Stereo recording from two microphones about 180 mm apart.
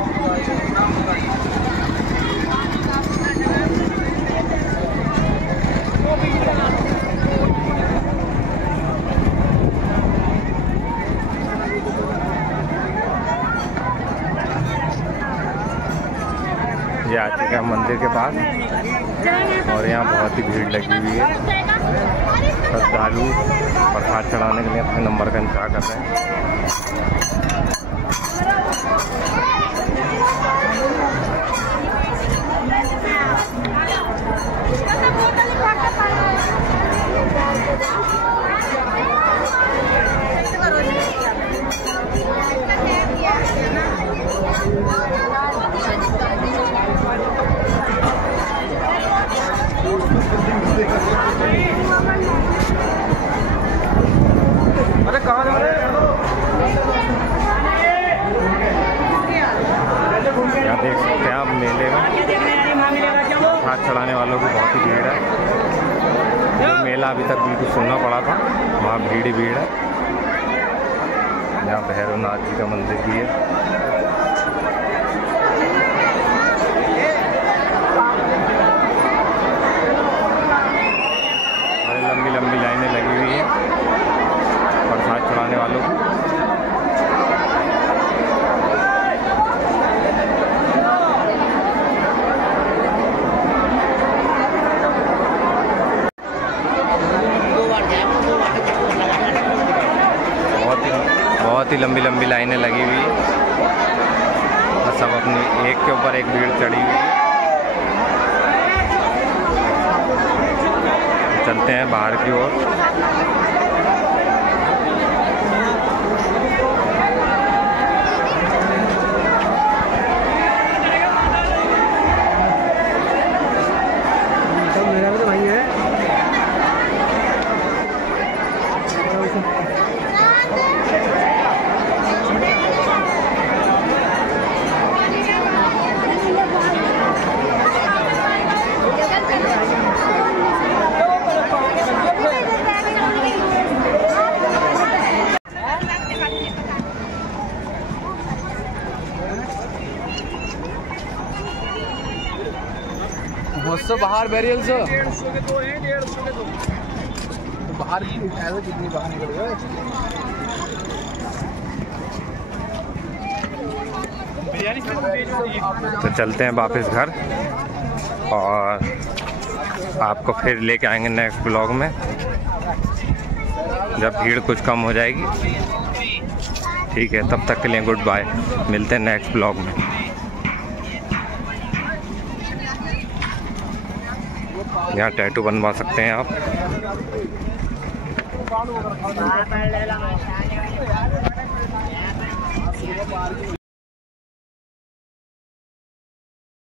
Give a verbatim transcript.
ये आ चुके हैं मंदिर के पास और यहाँ बहुत ही भीड़ लगी हुई है। श्रद्धालु प्रसाद चढ़ाने के लिए अपने नंबर का इंतजार कर रहे हैं। अरे कहाँ जा रहे हैं? यहाँ देख सकते हैं आप मेले में हाथ चढ़ाने वालों की बहुत ही भीड़ है। जो मेला अभी तक बिल्कुल सुनना पड़ा था वहाँ भीड़ ही भीड़ है। यहाँ भैरवनाथ जी का मंदिर भी है। लंबी लंबी लाइनें लगी हुई हैं प्रसाद चढ़ाने वालों को। बहुत ही बहुत ही लंबी लंबी लाइनें लगी हुई हैं। सब अपनी एक के ऊपर एक भीड़ चढ़ी हुई है। चलते हैं बाहर की ओर। मेरा भी तो भाई है। सौ बाहर बैरियल से डेढ़ सौ के दो हैं, डेढ़ सौ के दो तो बाहर की उठाया कितनी बाहर निकल गए। तो चलते हैं वापस घर और आपको फिर लेके आएंगे नेक्स्ट ब्लॉग में जब भीड़ कुछ कम हो जाएगी। ठीक है, तब तक के लिए गुड बाय। मिलते हैं नेक्स्ट ब्लॉग में। यहाँ टैटू बनवा सकते हैं आप।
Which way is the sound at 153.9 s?
55° left (ahead or behind).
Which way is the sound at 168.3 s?
5° left (ahead or behind).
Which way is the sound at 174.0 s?
5° left (ahead or behind).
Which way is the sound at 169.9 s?
Centre (ahead or behind).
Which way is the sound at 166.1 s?
Centre (ahead or behind).